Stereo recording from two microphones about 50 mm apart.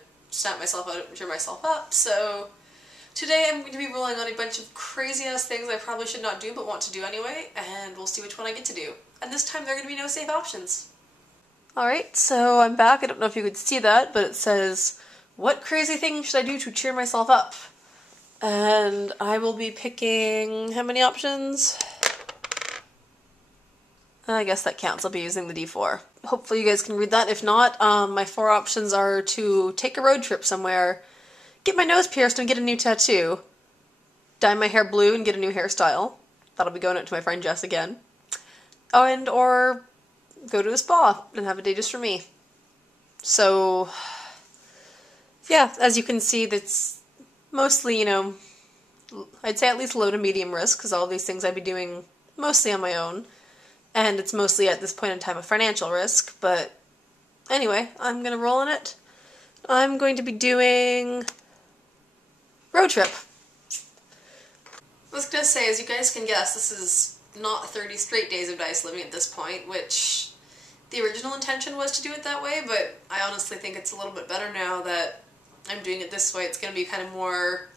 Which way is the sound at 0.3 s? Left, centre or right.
Centre.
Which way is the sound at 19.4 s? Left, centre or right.
Centre.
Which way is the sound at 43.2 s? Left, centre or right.
Centre.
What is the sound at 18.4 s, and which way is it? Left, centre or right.
Speech, right.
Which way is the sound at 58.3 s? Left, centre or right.
Centre.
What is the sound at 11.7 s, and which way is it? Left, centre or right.
A woman's voice, centre.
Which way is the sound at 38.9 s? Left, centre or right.
Centre.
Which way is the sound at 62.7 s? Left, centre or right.
Centre.